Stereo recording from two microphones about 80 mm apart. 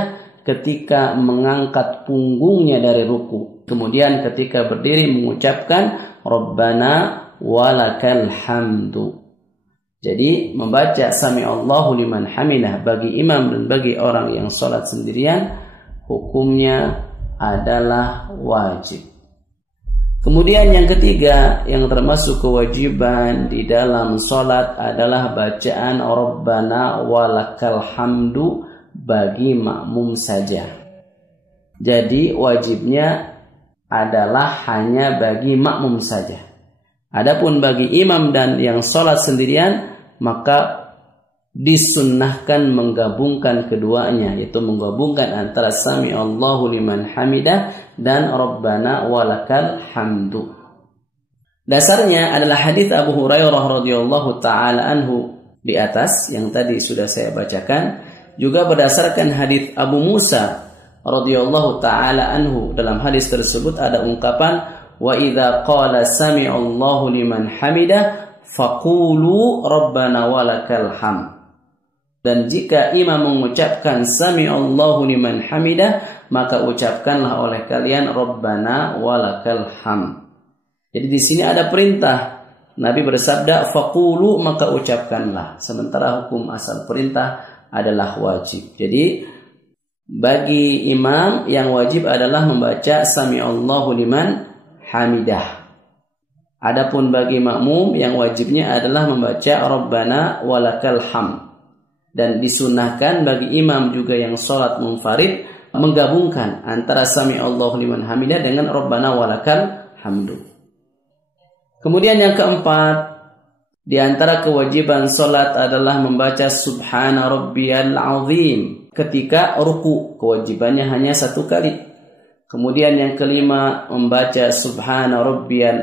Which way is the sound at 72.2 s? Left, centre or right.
Left.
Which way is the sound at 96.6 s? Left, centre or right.
Left.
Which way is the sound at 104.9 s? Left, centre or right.
Left.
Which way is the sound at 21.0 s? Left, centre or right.
Left.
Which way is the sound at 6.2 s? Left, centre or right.
Left.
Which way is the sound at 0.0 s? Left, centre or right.
Left.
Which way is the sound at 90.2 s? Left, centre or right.
Left.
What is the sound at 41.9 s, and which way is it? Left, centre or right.
A man's voice, left.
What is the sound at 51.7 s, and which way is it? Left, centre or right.
Speech, left.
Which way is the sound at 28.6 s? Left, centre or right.
Left.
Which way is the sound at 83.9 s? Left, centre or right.
Left.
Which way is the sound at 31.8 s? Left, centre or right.
Left.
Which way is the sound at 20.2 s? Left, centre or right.
Left.